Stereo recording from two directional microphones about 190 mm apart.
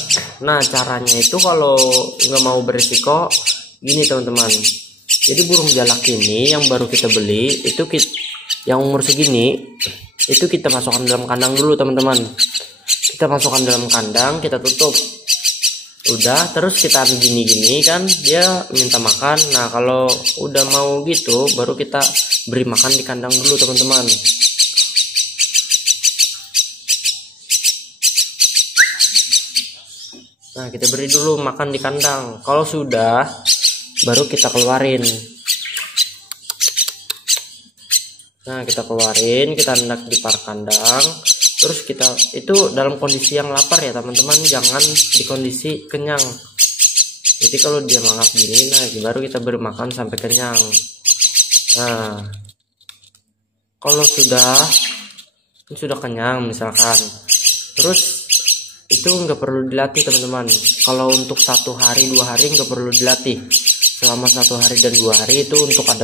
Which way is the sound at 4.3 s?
Centre (ahead or behind).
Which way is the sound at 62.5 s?
10° right (ahead or behind).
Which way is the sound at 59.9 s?
10° right (ahead or behind).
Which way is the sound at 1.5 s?
20° left (ahead or behind).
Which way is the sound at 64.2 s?
10° right (ahead or behind).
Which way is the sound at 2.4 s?
15° left (ahead or behind).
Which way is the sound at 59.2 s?
10° left (ahead or behind).